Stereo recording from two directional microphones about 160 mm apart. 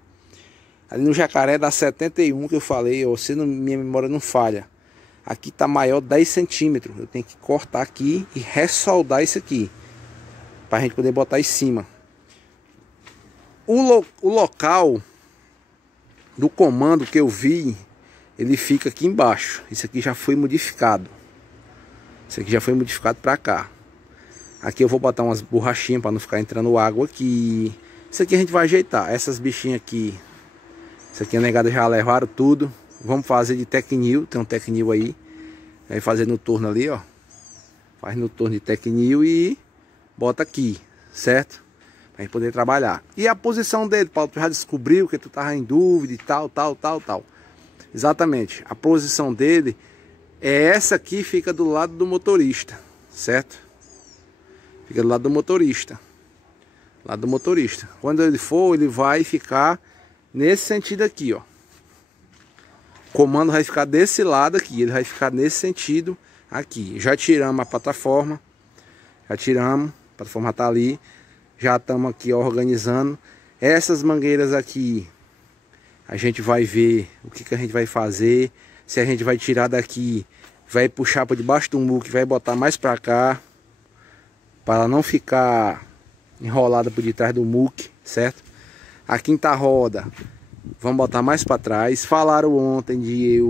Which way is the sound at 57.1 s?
10° right (ahead or behind).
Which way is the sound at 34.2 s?
Centre (ahead or behind).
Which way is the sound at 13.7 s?
10° right (ahead or behind).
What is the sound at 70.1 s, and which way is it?
Speech, 20° right (ahead or behind).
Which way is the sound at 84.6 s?
15° right (ahead or behind).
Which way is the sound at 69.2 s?
20° right (ahead or behind).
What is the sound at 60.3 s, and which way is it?
Speech, 30° right (ahead or behind).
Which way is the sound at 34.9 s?
20° right (ahead or behind).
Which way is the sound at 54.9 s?
5° right (ahead or behind).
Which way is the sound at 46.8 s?
15° right (ahead or behind).